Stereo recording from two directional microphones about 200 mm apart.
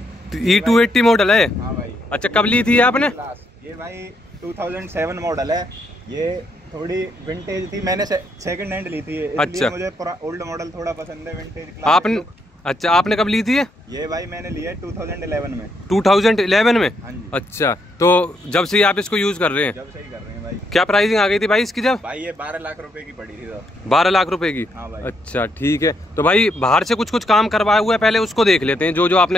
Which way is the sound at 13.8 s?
20° right (ahead or behind).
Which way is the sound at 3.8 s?
15° right (ahead or behind).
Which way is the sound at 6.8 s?
20° right (ahead or behind).